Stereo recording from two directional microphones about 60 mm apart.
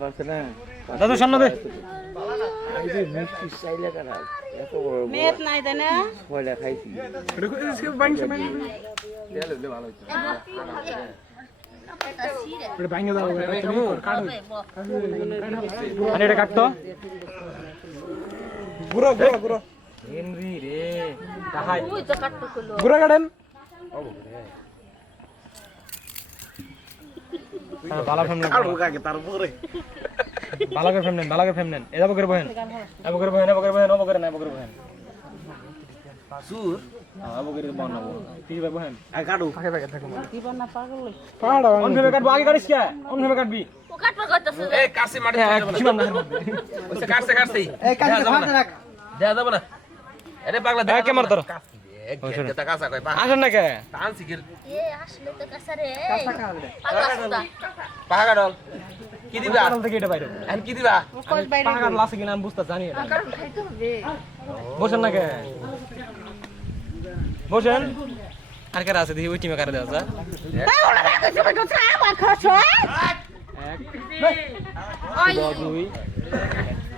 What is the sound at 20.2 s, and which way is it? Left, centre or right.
Speech, centre.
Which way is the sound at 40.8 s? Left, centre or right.
Right.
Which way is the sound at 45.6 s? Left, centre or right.
Centre.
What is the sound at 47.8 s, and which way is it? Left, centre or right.
Speech, left.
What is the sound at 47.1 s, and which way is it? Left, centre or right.
Speech, centre.